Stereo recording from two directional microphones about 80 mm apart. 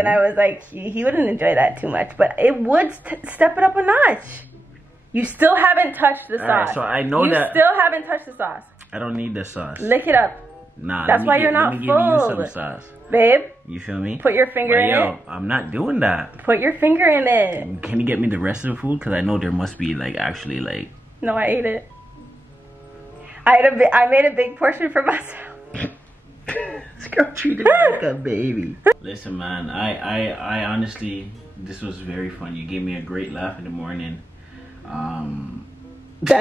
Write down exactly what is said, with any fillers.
And I was like, he, he wouldn't enjoy that too much, but it would st step it up a notch. You still haven't touched the sauce. Right, so I know you that. You still haven't touched the sauce. I don't need the sauce. Lick it up. Nah, that's why get, you're not let me full. Give you some sauce. Babe. You feel me? Put your finger but in yo, it. I'm not doing that. Put your finger in it. Can you get me the rest of the food? Because I know there must be like actually like. No, I ate it. I ate a bit. I made a big portion for myself. This girl treated me like a baby. Listen, man. I, I, I honestly, this was very fun. You gave me a great laugh in the morning. Um.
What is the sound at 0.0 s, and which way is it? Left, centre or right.
A woman's voice, centre.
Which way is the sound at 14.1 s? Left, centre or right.
Right.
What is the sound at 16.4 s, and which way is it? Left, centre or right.
A woman's voice, right.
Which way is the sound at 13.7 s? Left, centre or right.
Centre.